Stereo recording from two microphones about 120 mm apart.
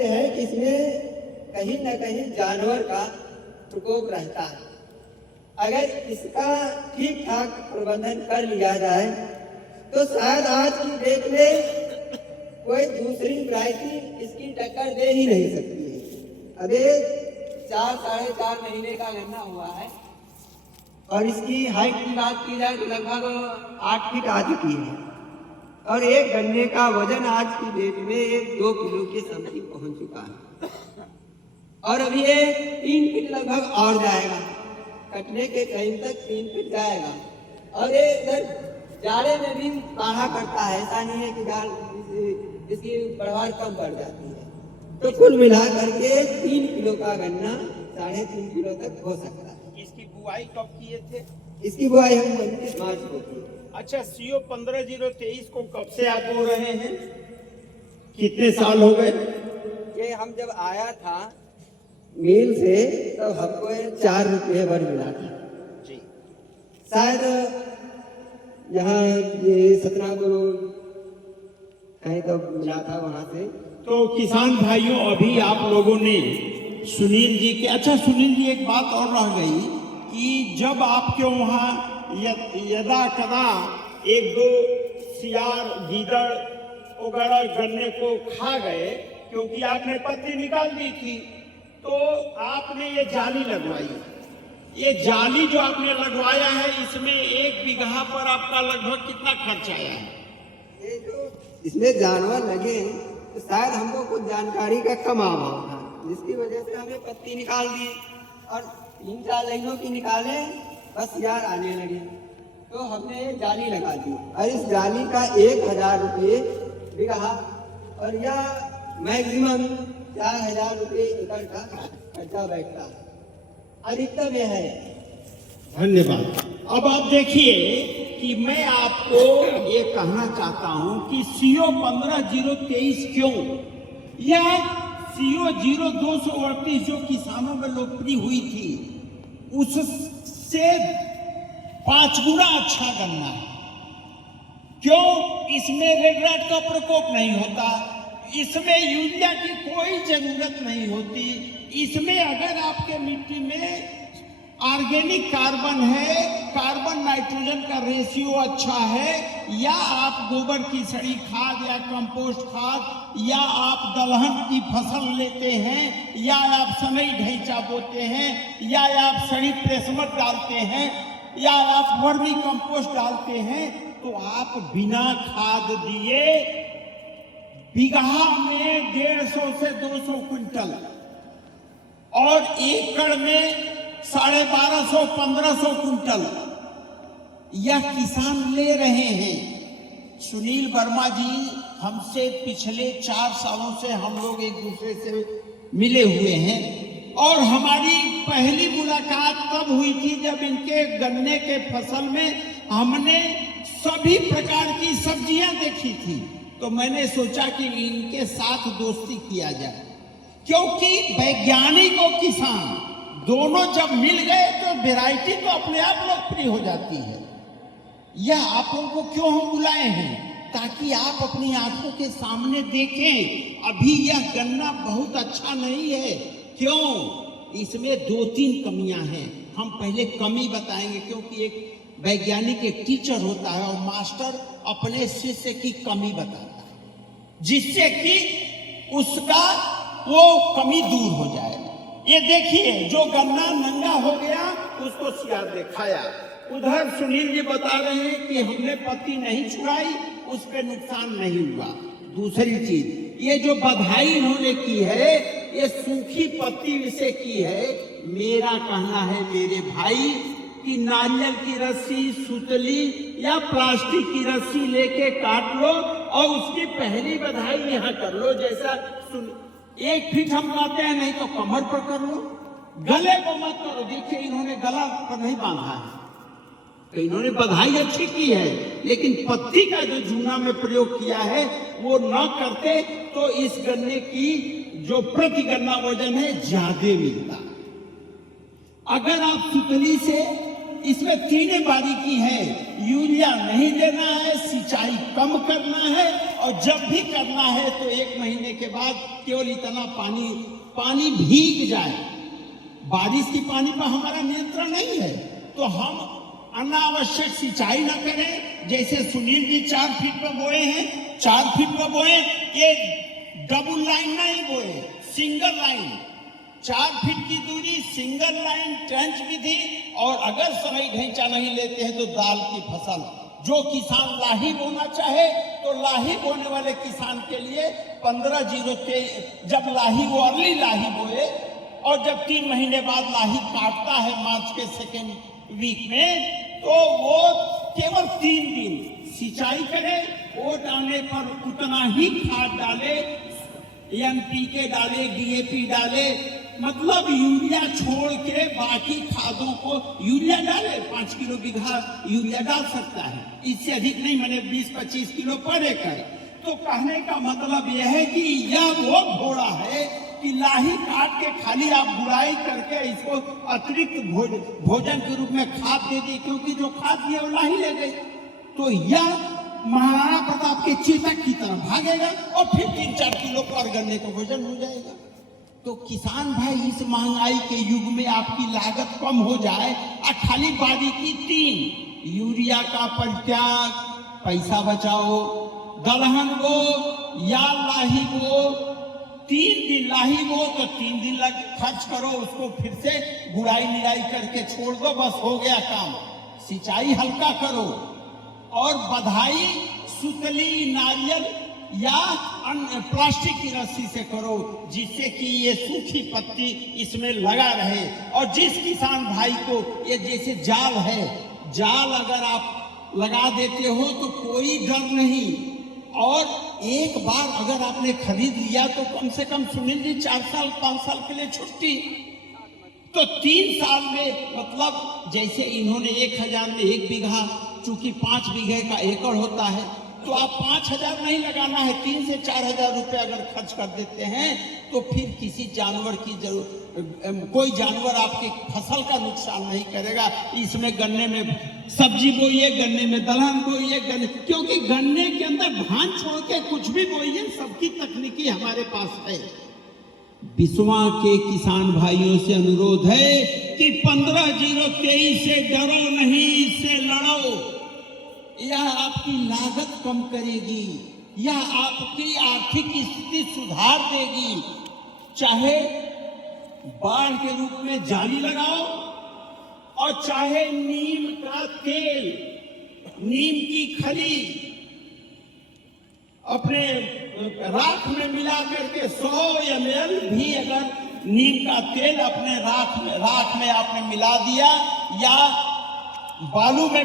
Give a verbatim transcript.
है कि इसमें कहीं न कहीं जानवर का प्रकोप रहता है। अगर इसका ठीक ठाक प्रबंधन कर लिया जाए तो शायद आज की डेट में कोई दूसरी वैरायटी इसकी टक्कर दे ही नहीं सकती है। अबे चार साढ़े चार महीने का गन्ना हुआ है और इसकी हाइट की बात की जाए तो लगभग आठ फीट आ चुकी है और एक गन्ने का वजन आज की डेट में एक दो किलो के समथिंग पहुंच चुका है और अभी ये तीन फीट लगभग और जाएगा, कटने के टाइम तक तीन फीट जाएगा। और ये इधर जाड़े में भी काढ़ा करता है, ऐसा नहीं है कि जाड़ इसकी पैदावार कम बढ़ जाती है। तो कुल मिला करके तीन किलो का गन्ना साढ़े तीन किलो तक हो सकता है। इसकी बुआई कब किए थे? इसकी बुआई हम उनतीस मार्च को की। अच्छा, सीओ पंद्रह जीरो तेईस को कब से आप बो रहे हैं? कितने साल हो गए? ये हम जब आया था मिल से तो हमको चार रुपये भर मिला था जी। शायद यहाँ ये सतना गुरु कहीं तो मिला था वहाँ से। तो किसान भाइयों, अभी आप लोगों ने सुनील जी के, अच्छा सुनील जी एक बात और रह गई कि जब आपके वहाँ यदा कदा एक दो सियार गीदड़ वगैरह गन्ने को खा गए क्योंकि आपने पत्ती निकाल दी थी, तो आपने ये जाली लगवाई। ये जाली जो आपने लगवाया है इसमें एक बीघा पर आपका लगभग कितना खर्च आया है? ये जो इसमें जानवर लगे तो शायद हमको कुछ जानकारी का कम अभाव था, जिसकी वजह से हमें पत्ती निकाल दी और तीन चार लाइनों की निकाले, बस यार आने लगे तो हमने ये जाली लगा दी और इस जाली का एक हजार रुपये बीघा और यह मैक्सिमम चार हजार रुपये एकड़ का खर्चा बैठता है, अधिकतम यह है। धन्यवाद। अब आप देखिए कि मैं आपको ये कहना चाहता हूं कि सीओ पंद्रह जीरो तेईस क्यों, यह सीओ जीरो दो सौ अड़तीस जो किसानों में लोकप्रिय हुई थी उससे पांच गुना अच्छा गन्ना है। क्यों? इसमें रेड रैट का प्रकोप नहीं होता, इसमें यूरिया की कोई जरूरत नहीं होती, इसमें अगर आपके मिट्टी में ऑर्गेनिक कार्बन है, कार्बन नाइट्रोजन का रेशियो अच्छा है, या आप गोबर की सड़ी खाद या कंपोस्ट खाद या आप दलहन की फसल लेते हैं या आप सनई ढैचा बोते हैं या आप सड़ी प्रेसमट डालते हैं या आप वर्मी कंपोस्ट डालते हैं, तो आप बिना खाद दिए बीघा में डेढ़ सौ से दो सौ क्विंटल और एकड़ में साढ़े बारह सौ पंद्रह सौ क्विंटल यह किसान ले रहे हैं। सुनील वर्मा जी हमसे पिछले चार सालों से हम लोग एक दूसरे से मिले हुए हैं और हमारी पहली मुलाकात तब हुई थी जब इनके गन्ने के फसल में हमने सभी प्रकार की सब्जियां देखी थी। तो मैंने सोचा कि इनके साथ दोस्ती किया जाए, क्योंकि वैज्ञानिक और किसान दोनों जब मिल गए तो वैरायटी तो अपने आप लोकप्रिय हो जाती है। यह आप लोगों को क्यों हम बुलाए हैं? ताकि आप अपनी आंखों के सामने देखें। अभी यह गन्ना बहुत अच्छा नहीं है। क्यों? इसमें दो तीन कमियां हैं। हम पहले कमी बताएंगे, क्योंकि एक वैज्ञानिक एक टीचर होता है और मास्टर अपने शिष्य की कमी बताता है जिससे कि उसका वो कमी दूर हो जाए। ये देखिए, जो गन्ना नंगा हो गया उसको सियार दिखाया। उधर सुनील जी बता रहे हैं कि हमने पत्ती नहीं छुड़ाई, उस पर नुकसान नहीं हुआ। दूसरी चीज, ये जो बधाई इन्होंने की है, ये सूखी पत्ती से की है। मेरा कहना है मेरे भाई कि नारियल की रस्सी, सुतली या प्लास्टिक की रस्सी लेके काट लो और उसकी पहली बधाई यहाँ कर लो। जैसा सुन, एक फीट हम कहते हैं, नहीं तो कमर पर कर लो, गले को मत करो। देखिए इन्होंने गला पर नहीं बांधा है, तो इन्होंने बधाई अच्छी की है, लेकिन पत्ती का जो जूना में प्रयोग किया है वो न करते तो इस गन्ने की जो प्रति गन्ना वजन है ज्यादा मिलता। अगर आप सुतली से, इसमें तीन बारीकी है, यूरिया नहीं देना है, सिंचाई कम करना है, और जब भी करना है तो एक महीने के बाद केवल इतना पानी पानी भीग जाए। बारिश की पानी पर हमारा नियंत्रण नहीं है, तो हम अनावश्यक सिंचाई न करें। जैसे सुनील जी चार फीट पर बोए हैं, चार फीट पर बोए, ये डबल लाइन नहीं बोए, सिंगल लाइन, चार फीट की दूरी, सिंगल लाइन ट्रेंच विधि। और अगर सही ढांचा नहीं लेते हैं तो दाल की फसल, जो किसान लाही बोना चाहे तो लाही बोने वाले किसान के लिए पंद्रह जीरो के जब लाही वो अर्ली लाही बोए और जब तीन महीने बाद लाही काटता है मार्च के सेकेंड वीक में, तो वो केवल तीन दिन सिंचाई करे, वो डालने पर उतना ही खाद डाले, एनपीके डाले, डीएपी डाले, मतलब यूरिया छोड़ के बाकी खादों को यूरिया डाले। पांच किलो बीघा यूरिया डाल सकता है, इससे अधिक नहीं, मैंने बीस पच्चीस किलो पर एकड़। तो कहने का मतलब यह है कि यह वो घोड़ा है कि लाही काट के खाली आप बुराई करके इसको अतिरिक्त भोज, भोजन के रूप में खाद दे दी, क्योंकि जो खाद दिया वो लाही ले गई, तो यह महाराणा प्रताप के चेतक की तरफ भागेगा और फिर तीन चार किलो पर गन्ने का भोजन हो जाएगा। तो किसान भाई, इस महंगाई के युग में आपकी लागत कम हो जाए और खाली बारीकी तीन, यूरिया का परित्याग, पैसा बचाओ, दलहन वो या लाही वो, तीन दिन लाही वो तो तीन दिन लग खर्च करो, उसको फिर से गुड़ाई निराई करके छोड़ दो, बस हो गया काम। सिंचाई हल्का करो और बधाई सुतली, नारियल या अन्य प्लास्टिक की रस्सी से करो, जिससे कि ये सूखी पत्ती इसमें लगा रहे। और जिस किसान भाई को ये जैसे जाल है, जाल अगर आप लगा देते हो तो कोई डर नहीं, और एक बार अगर आपने खरीद लिया तो कम से कम सुनील जी चार साल पांच साल के लिए छुट्टी, तो तीन साल में मतलब जैसे इन्होंने एक हजार में एक बीघा, चूंकि पांच बीघे का एकड़ होता है, तो आप पांच हजार नहीं लगाना है, तीन से चार हजार रुपए अगर खर्च कर देते हैं तो फिर किसी जानवर की जरूर, कोई जानवर आपकी फसल का नुकसान नहीं करेगा। इसमें गन्ने में सब्जी बोइए, गन्ने में दलहन बोइए, गन्ने, क्योंकि गन्ने के अंदर धान छोड़ के कुछ भी बोइए, सबकी तकनीकी हमारे पास है। बिस्वा के किसान भाइयों से अनुरोध है कि पंद्रह जीरो तेईस से डरो नहीं, इससे लड़ो। यह आपकी लागत कम करेगी, यह आपकी आर्थिक स्थिति सुधार देगी। चाहे बाढ़ के रूप में जाली लगाओ और चाहे नीम का तेल, नीम की खली अपने राख में मिला करके सौ एम एल भी अगर नीम का तेल अपने राख में राख में आपने मिला दिया या बालू में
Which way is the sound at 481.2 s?
55° right (ahead or behind).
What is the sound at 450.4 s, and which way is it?
A man's voice, 50° right (ahead or behind).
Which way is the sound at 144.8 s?
55° right (ahead or behind).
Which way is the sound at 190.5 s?
50° right (ahead or behind).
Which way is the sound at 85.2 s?
20° right (ahead or behind).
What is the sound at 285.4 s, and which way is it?
A man's voice, 55° right (ahead or behind).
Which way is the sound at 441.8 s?
90° right.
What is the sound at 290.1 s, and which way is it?
A man's voice, 55° right (ahead or behind).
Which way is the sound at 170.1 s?
55° right (ahead or behind).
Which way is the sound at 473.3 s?
80° right.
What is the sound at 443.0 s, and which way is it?
A man's voice, 50° right (ahead or behind).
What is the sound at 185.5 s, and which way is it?
A man's voice, 55° right (ahead or behind).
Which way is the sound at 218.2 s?
45° right (ahead or behind).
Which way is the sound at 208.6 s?
40° right (ahead or behind).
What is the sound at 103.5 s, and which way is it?
A man's voice, 45° left (ahead or behind).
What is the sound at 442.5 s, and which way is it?
A man's voice, 70° right (ahead or behind).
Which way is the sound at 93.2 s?
5° right (ahead or behind).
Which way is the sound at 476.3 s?
55° right (ahead or behind).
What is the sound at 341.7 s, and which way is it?
A man's voice, 55° right (ahead or behind).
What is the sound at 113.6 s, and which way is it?
A woman's voice, 50° right (ahead or behind).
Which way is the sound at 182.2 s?
50° right (ahead or behind).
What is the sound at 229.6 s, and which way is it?
Speech, 65° right (ahead or behind).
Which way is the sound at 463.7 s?
55° right (ahead or behind).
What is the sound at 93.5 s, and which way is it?
A man's voice, 5° left (ahead or behind).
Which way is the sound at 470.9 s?
80° right.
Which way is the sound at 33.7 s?
70° right (ahead or behind).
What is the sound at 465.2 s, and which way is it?
A man's voice, 55° right (ahead or behind).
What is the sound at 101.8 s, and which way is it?
A man's voice, 90° left.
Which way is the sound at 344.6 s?
40° right (ahead or behind).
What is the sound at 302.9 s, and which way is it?
A man's voice, 55° right (ahead or behind).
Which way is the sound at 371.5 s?
50° right (ahead or behind).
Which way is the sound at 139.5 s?
75° right (ahead or behind).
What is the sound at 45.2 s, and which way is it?
A man's voice, 55° right (ahead or behind).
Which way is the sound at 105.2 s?
15° left (ahead or behind).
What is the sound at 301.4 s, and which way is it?
Music, 50° right (ahead or behind).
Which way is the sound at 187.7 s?
55° right (ahead or behind).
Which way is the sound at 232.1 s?
55° right (ahead or behind).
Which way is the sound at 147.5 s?
70° right (ahead or behind).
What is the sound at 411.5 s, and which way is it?
A man's voice, 55° right (ahead or behind).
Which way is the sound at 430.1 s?
60° right (ahead or behind).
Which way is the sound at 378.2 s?
35° right (ahead or behind).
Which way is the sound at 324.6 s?
55° right (ahead or behind).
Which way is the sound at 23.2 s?
10° left (ahead or behind).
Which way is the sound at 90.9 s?
50° left (ahead or behind).